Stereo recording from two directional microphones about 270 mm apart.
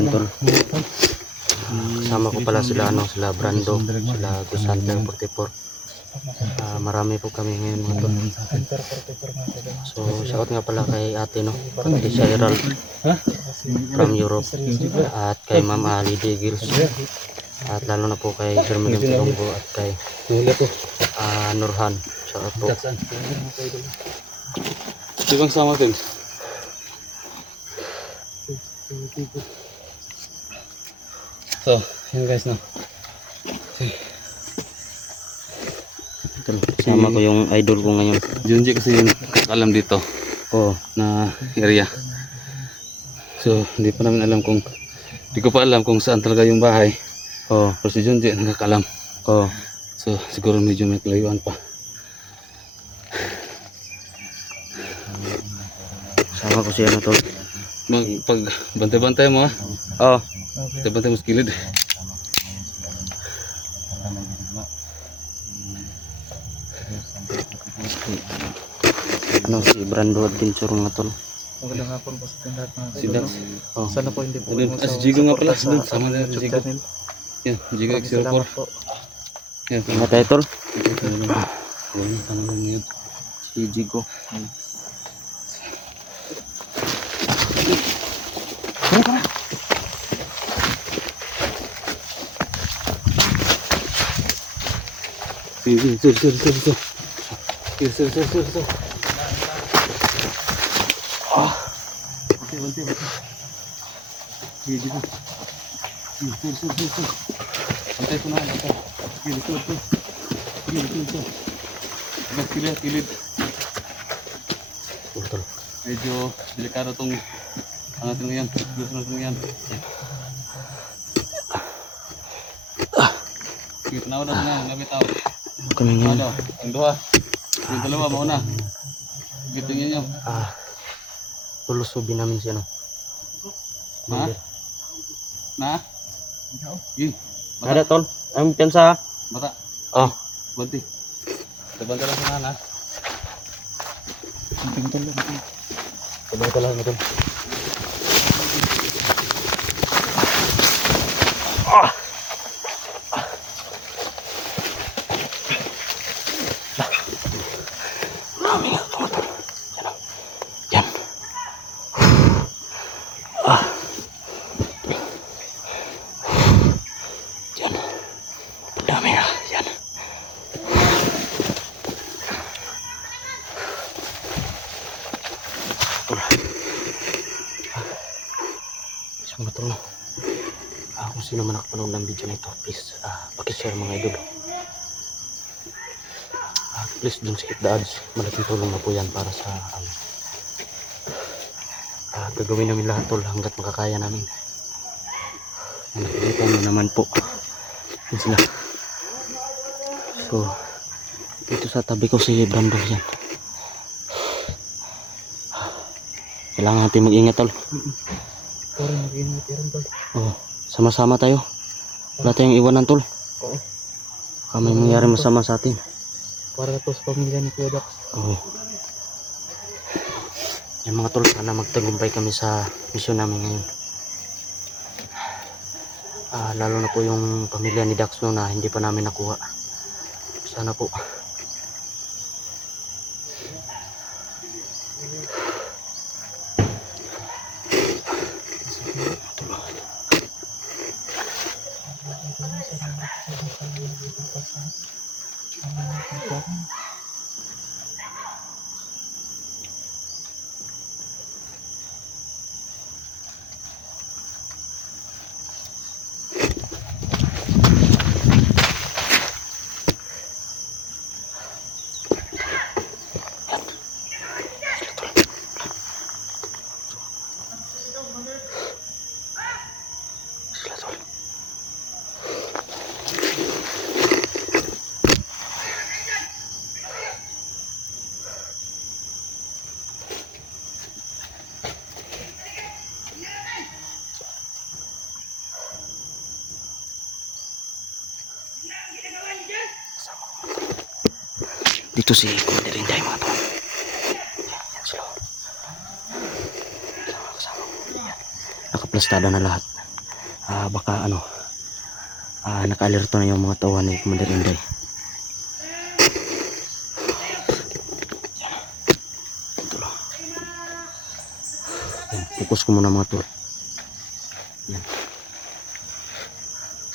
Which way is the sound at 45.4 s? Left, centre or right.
Centre.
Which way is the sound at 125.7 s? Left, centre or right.
Left.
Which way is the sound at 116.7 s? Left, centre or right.
Centre.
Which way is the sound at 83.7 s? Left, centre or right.
Centre.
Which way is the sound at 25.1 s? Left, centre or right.
Centre.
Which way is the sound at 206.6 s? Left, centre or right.
Right.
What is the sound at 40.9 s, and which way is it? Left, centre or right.
Speech, centre.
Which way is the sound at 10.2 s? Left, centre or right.
Centre.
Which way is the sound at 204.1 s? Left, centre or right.
Centre.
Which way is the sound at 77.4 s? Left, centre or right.
Right.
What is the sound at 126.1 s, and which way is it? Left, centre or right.
Speech, centre.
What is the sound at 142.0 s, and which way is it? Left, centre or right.
Speech, centre.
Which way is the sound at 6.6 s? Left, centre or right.
Centre.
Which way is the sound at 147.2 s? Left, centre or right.
Centre.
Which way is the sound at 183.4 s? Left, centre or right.
Centre.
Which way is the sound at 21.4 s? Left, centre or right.
Centre.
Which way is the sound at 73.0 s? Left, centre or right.
Right.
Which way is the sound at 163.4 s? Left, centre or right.
Centre.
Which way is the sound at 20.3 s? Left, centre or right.
Right.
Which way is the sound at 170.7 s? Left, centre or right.
Centre.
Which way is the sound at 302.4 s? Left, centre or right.
Centre.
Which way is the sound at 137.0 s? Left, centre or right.
Centre.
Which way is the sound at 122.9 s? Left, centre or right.
Centre.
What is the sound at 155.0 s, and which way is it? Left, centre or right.
Clip-clop, left.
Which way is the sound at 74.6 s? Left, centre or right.
Right.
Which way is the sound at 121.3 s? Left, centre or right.
Centre.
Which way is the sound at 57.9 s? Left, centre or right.
Left.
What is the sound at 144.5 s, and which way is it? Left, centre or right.
Speech, centre.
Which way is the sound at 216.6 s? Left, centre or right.
Centre.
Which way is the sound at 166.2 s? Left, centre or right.
Left.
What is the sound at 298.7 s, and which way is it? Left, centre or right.
Speech, centre.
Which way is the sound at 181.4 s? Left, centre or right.
Centre.